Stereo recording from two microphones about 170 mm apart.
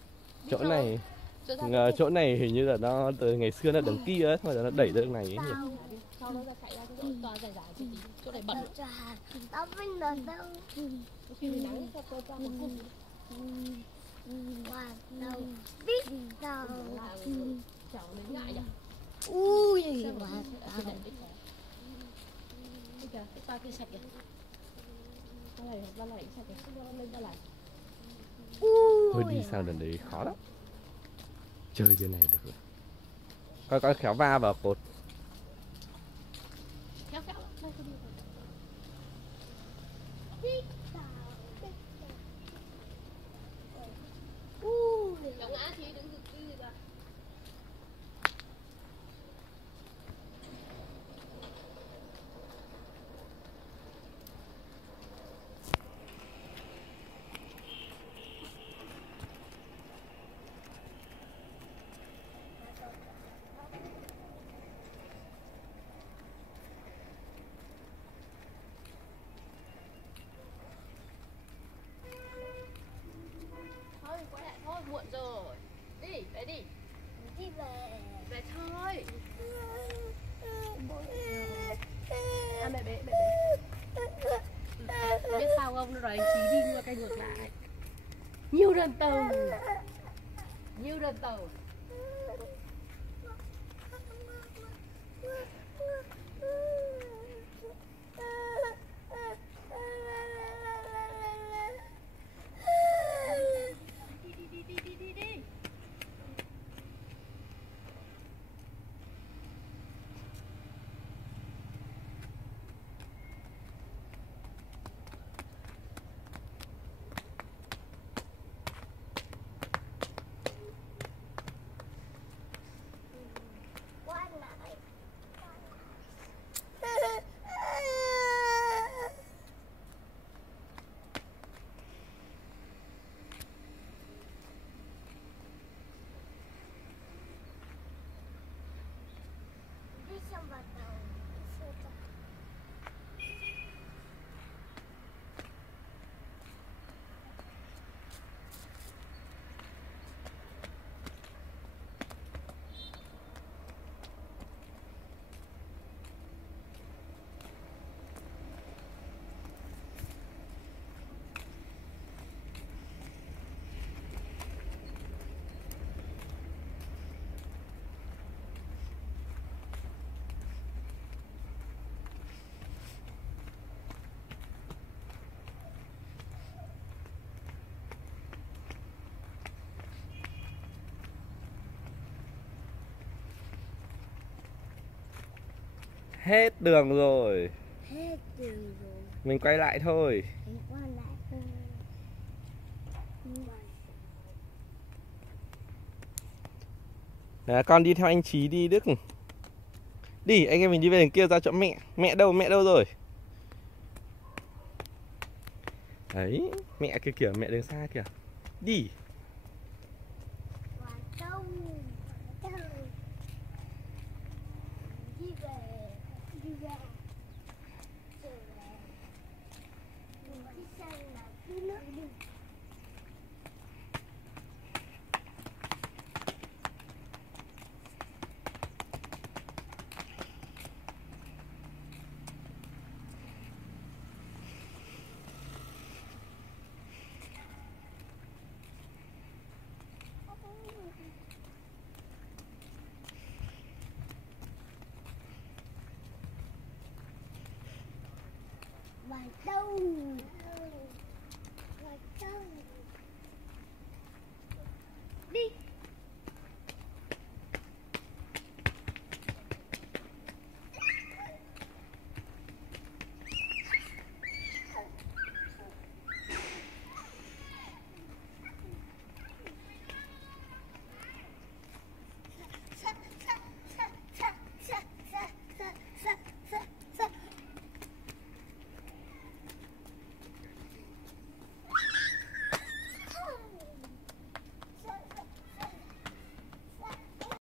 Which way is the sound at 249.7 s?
25° left (ahead or behind).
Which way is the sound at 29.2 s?
Centre (ahead or behind).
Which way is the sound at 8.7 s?
15° right (ahead or behind).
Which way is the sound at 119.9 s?
Centre (ahead or behind).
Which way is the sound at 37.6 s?
40° left (ahead or behind).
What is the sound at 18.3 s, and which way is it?
Speech, 25° left (ahead or behind).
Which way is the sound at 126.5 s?
Centre (ahead or behind).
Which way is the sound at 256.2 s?
50° left (ahead or behind).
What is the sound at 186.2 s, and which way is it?
Speech, 10° left (ahead or behind).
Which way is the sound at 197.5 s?
10° left (ahead or behind).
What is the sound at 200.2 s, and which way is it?
Speech, 10° left (ahead or behind).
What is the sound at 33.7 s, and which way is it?
Speech, 10° right (ahead or behind).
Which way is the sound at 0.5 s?
10° left (ahead or behind).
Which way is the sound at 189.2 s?
15° left (ahead or behind).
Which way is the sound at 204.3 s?
10° right (ahead or behind).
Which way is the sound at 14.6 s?
5° left (ahead or behind).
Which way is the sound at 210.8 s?
10° left (ahead or behind).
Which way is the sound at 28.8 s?
10° right (ahead or behind).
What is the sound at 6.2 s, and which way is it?
Speech, 30° left (ahead or behind).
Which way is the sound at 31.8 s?
5° right (ahead or behind).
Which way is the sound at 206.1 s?
15° left (ahead or behind).